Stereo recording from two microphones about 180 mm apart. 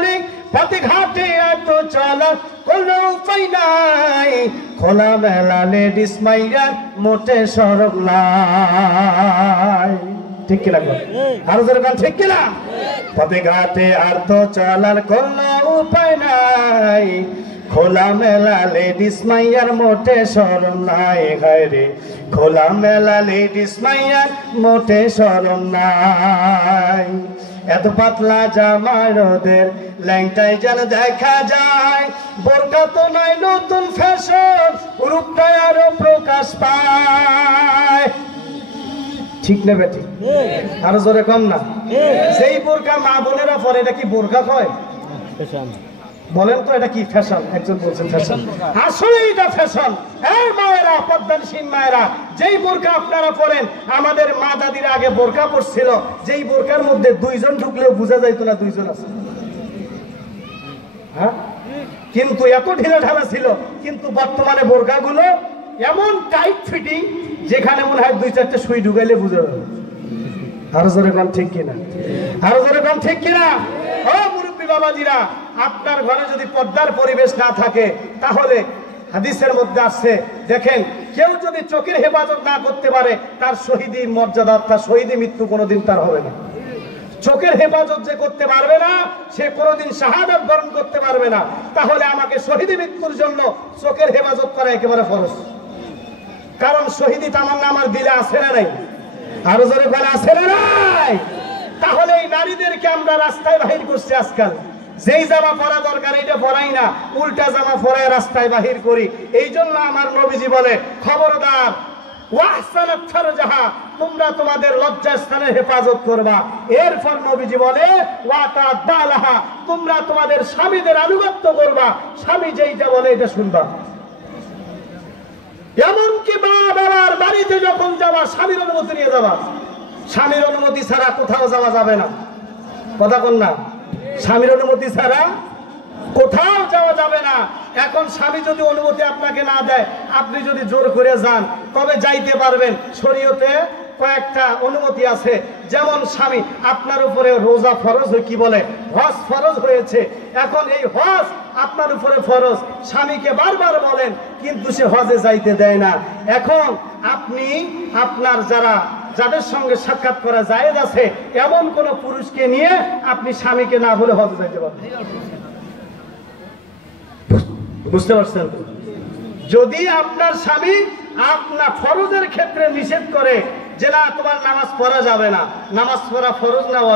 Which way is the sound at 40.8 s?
55° left (ahead or behind).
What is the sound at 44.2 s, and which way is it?
A man's voice, 55° left (ahead or behind).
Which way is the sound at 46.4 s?
55° left (ahead or behind).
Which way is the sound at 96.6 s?
55° left (ahead or behind).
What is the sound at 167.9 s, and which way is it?
A man's voice, 55° left (ahead or behind).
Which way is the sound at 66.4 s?
55° left (ahead or behind).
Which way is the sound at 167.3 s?
55° left (ahead or behind).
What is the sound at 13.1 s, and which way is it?
Music, 55° left (ahead or behind).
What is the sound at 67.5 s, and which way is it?
A man's voice, 55° left (ahead or behind).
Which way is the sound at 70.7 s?
55° left (ahead or behind).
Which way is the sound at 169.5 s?
55° left (ahead or behind).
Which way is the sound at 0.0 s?
55° left (ahead or behind).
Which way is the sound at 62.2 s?
55° left (ahead or behind).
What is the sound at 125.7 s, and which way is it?
A man's voice, 55° left (ahead or behind).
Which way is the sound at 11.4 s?
55° left (ahead or behind).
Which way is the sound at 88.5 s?
55° left (ahead or behind).